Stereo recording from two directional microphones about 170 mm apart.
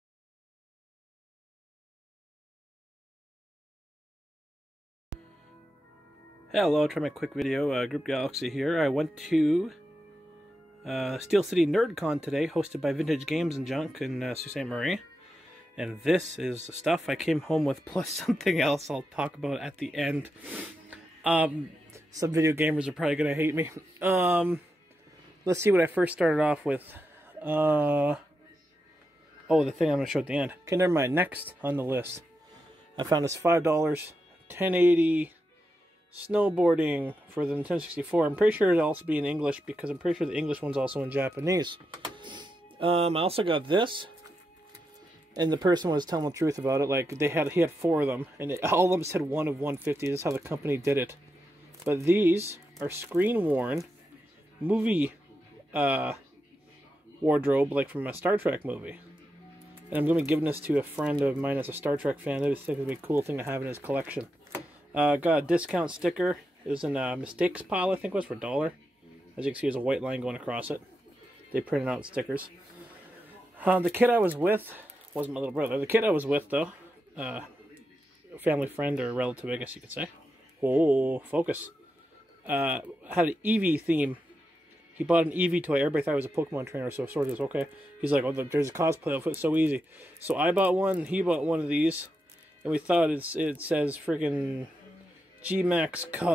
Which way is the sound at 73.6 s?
10° right (ahead or behind).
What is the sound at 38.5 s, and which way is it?
Speech, 10° right (ahead or behind).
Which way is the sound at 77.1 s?
5° right (ahead or behind).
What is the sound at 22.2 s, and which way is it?
Speech, 20° right (ahead or behind).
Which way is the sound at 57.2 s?
10° right (ahead or behind).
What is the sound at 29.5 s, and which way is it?
Speech, centre (ahead or behind).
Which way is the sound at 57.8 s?
10° right (ahead or behind).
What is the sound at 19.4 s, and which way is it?
Speech, centre (ahead or behind).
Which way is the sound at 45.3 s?
25° right (ahead or behind).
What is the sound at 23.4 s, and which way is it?
Speech, 15° right (ahead or behind).